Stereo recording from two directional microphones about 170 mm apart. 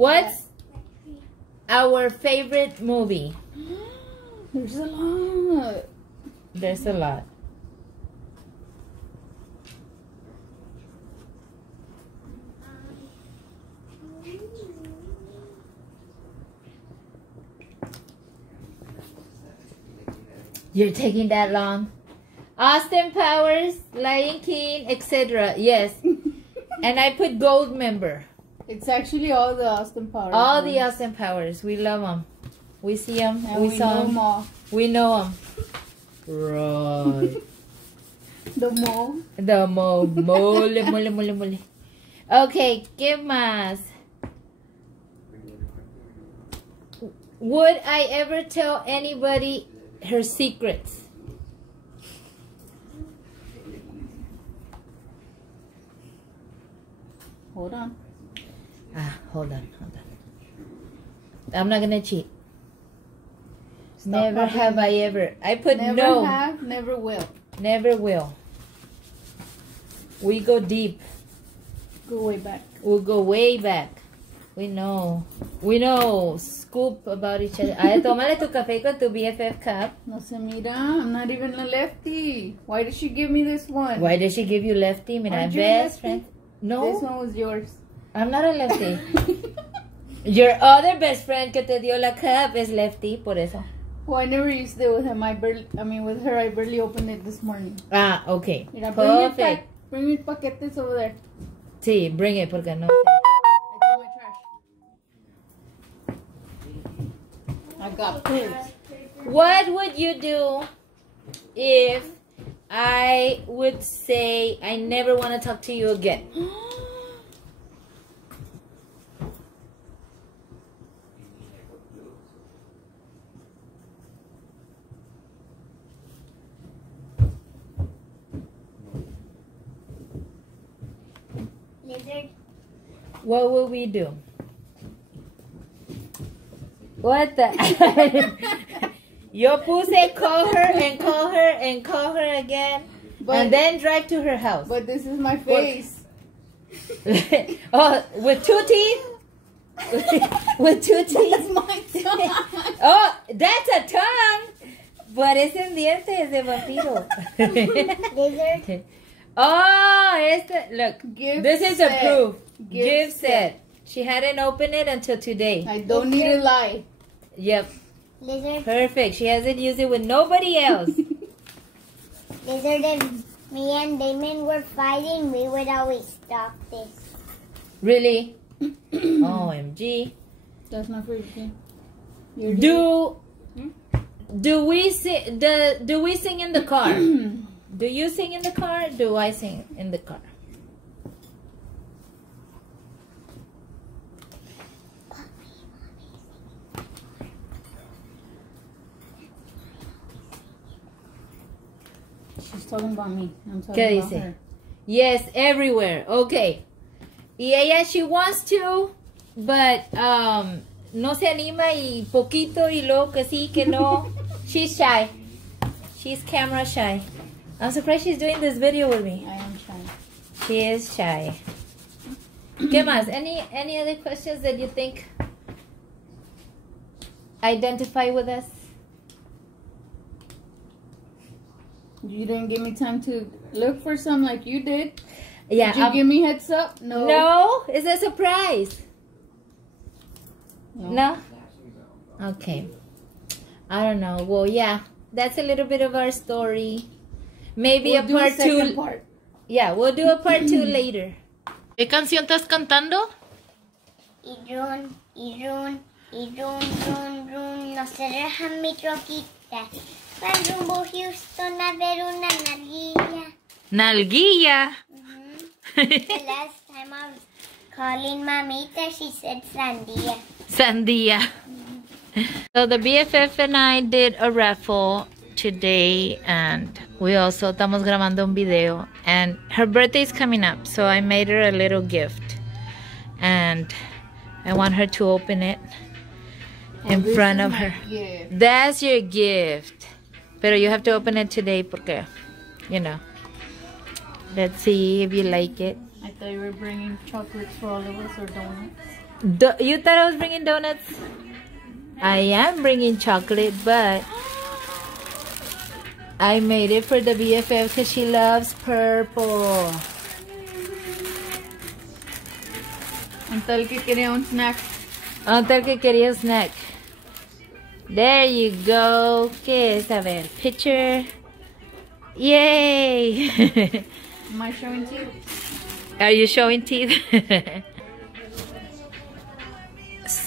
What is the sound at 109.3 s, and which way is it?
A woman's voice, 10° right (ahead or behind).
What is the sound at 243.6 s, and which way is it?
A woman's voice, 10° right (ahead or behind).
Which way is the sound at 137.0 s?
10° right (ahead or behind).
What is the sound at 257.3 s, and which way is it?
Child singing, centre (ahead or behind).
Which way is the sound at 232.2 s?
25° left (ahead or behind).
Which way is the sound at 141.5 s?
10° right (ahead or behind).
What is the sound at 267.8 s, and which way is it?
Child singing, 5° left (ahead or behind).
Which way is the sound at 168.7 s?
10° right (ahead or behind).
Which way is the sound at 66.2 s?
20° left (ahead or behind).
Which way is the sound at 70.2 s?
15° right (ahead or behind).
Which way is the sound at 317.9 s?
10° right (ahead or behind).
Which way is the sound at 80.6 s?
25° left (ahead or behind).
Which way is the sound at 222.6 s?
15° right (ahead or behind).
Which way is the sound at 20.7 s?
10° right (ahead or behind).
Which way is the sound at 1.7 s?
15° right (ahead or behind).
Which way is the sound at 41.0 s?
10° right (ahead or behind).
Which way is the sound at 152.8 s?
15° right (ahead or behind).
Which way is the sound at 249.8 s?
15° right (ahead or behind).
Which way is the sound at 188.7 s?
10° right (ahead or behind).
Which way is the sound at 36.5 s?
5° right (ahead or behind).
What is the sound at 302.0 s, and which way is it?
A woman's voice, 15° right (ahead or behind).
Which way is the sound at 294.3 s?
10° right (ahead or behind).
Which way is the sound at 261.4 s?
5° left (ahead or behind).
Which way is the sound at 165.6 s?
25° left (ahead or behind).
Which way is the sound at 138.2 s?
20° left (ahead or behind).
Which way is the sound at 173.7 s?
40° left (ahead or behind).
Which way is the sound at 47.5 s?
15° right (ahead or behind).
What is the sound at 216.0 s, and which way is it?
A woman's voice, 10° right (ahead or behind).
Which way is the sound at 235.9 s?
20° left (ahead or behind).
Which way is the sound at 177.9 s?
10° right (ahead or behind).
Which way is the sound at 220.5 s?
15° right (ahead or behind).